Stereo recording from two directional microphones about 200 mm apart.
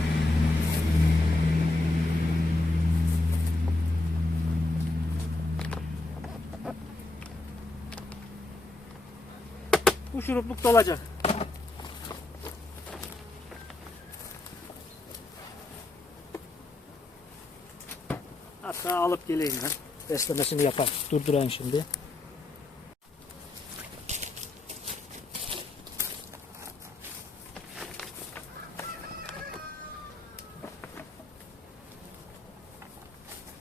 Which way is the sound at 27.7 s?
Centre (ahead or behind).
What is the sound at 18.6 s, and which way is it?
Speech, 15° left (ahead or behind).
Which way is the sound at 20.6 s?
30° left (ahead or behind).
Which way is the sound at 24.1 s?
35° right (ahead or behind).